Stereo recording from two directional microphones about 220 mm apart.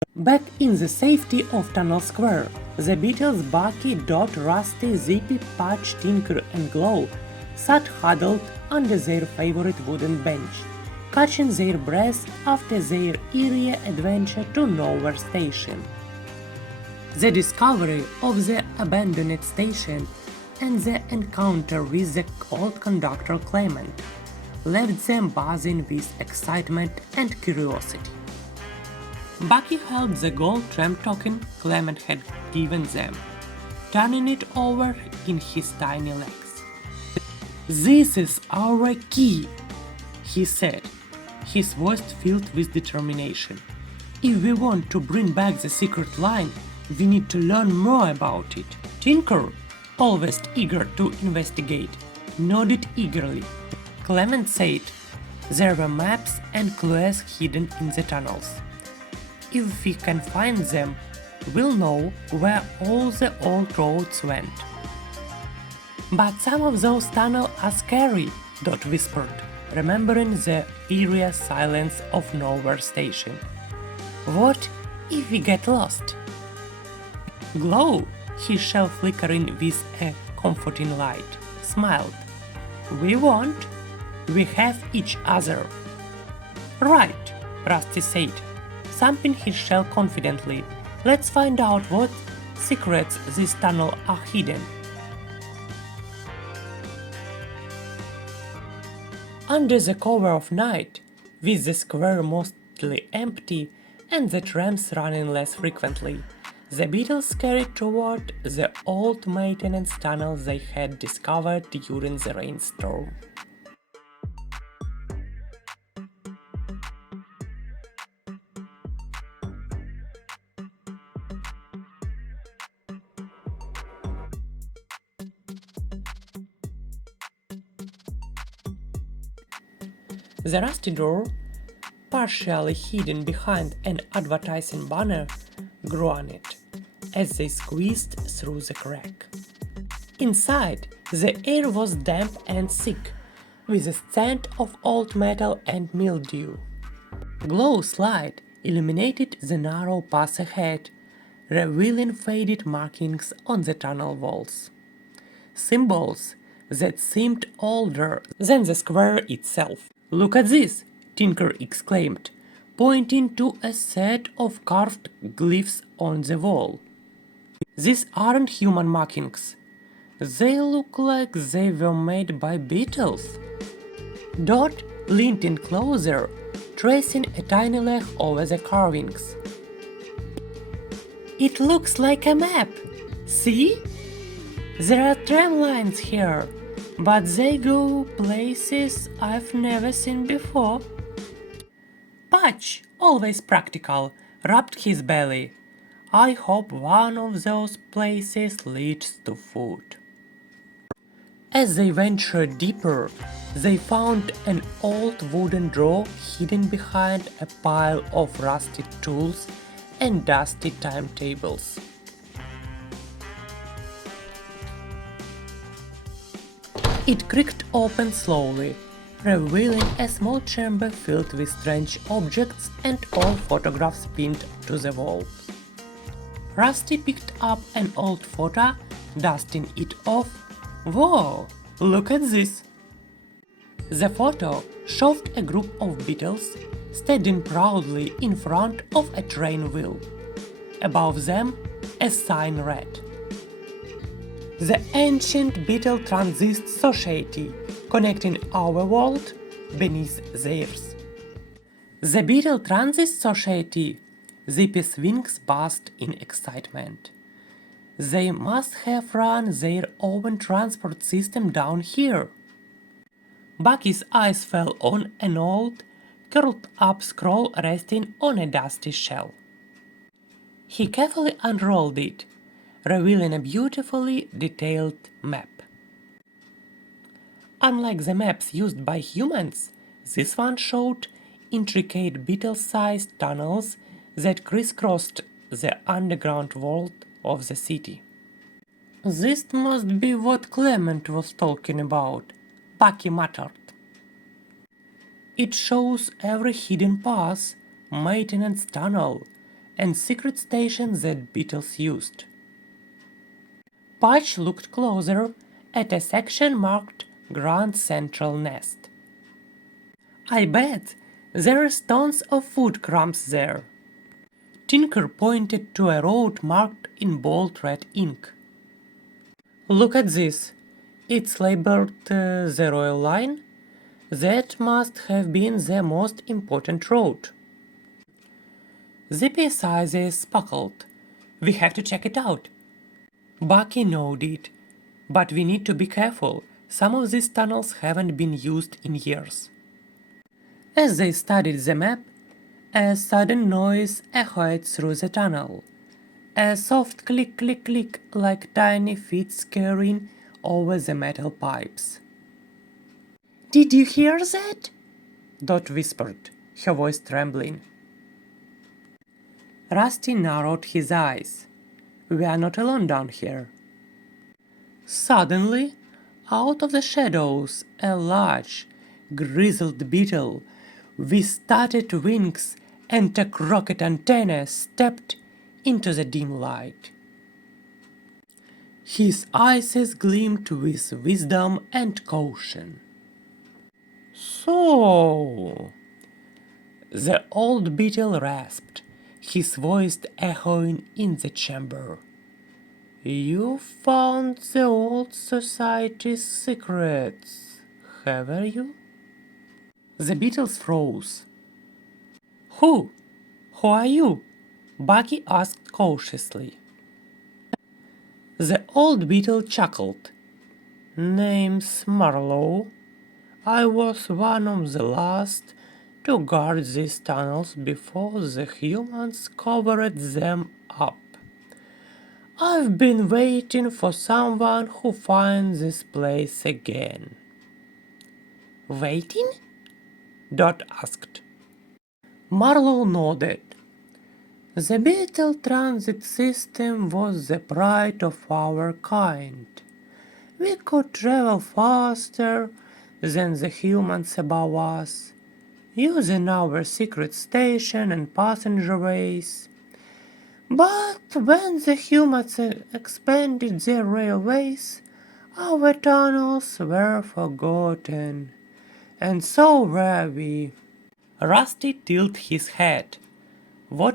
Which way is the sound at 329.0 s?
30° right (ahead or behind).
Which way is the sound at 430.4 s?
25° right (ahead or behind).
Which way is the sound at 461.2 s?
25° right (ahead or behind).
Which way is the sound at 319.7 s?
20° right (ahead or behind).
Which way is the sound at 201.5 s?
20° right (ahead or behind).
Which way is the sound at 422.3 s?
20° right (ahead or behind).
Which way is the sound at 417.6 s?
25° right (ahead or behind).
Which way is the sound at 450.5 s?
15° right (ahead or behind).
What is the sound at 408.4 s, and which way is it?
Speech, 25° right (ahead or behind).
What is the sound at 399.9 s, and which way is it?
Speech, 20° right (ahead or behind).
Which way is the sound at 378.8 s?
20° right (ahead or behind).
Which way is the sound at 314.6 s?
25° right (ahead or behind).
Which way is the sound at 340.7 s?
15° right (ahead or behind).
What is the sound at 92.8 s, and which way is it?
Speech, 30° right (ahead or behind).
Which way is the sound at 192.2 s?
30° right (ahead or behind).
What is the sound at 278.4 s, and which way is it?
Speech, 25° right (ahead or behind).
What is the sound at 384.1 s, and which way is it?
Speech, 30° right (ahead or behind).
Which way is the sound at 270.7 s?
25° right (ahead or behind).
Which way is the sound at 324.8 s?
20° right (ahead or behind).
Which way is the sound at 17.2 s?
15° right (ahead or behind).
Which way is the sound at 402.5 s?
30° right (ahead or behind).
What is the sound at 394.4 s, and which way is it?
Speech, 20° right (ahead or behind).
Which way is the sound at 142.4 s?
25° right (ahead or behind).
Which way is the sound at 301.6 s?
25° right (ahead or behind).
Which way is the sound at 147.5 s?
20° right (ahead or behind).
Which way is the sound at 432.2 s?
15° right (ahead or behind).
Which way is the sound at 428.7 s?
25° right (ahead or behind).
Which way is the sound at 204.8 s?
Centre (ahead or behind).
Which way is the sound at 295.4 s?
25° right (ahead or behind).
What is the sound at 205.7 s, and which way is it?
Speech, 20° right (ahead or behind).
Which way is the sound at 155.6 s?
20° right (ahead or behind).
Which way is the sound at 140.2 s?
30° right (ahead or behind).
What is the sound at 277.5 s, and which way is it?
Speech, 25° right (ahead or behind).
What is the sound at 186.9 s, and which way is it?
Music, 30° right (ahead or behind).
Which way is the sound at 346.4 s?
15° right (ahead or behind).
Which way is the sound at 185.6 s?
30° right (ahead or behind).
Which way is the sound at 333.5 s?
35° right (ahead or behind).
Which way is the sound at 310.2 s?
25° right (ahead or behind).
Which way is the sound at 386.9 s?
20° right (ahead or behind).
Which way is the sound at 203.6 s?
25° right (ahead or behind).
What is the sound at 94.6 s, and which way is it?
Music, centre (ahead or behind).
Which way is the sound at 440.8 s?
15° right (ahead or behind).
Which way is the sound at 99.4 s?
25° right (ahead or behind).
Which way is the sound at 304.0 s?
25° right (ahead or behind).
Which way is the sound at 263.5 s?
30° right (ahead or behind).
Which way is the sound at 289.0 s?
25° right (ahead or behind).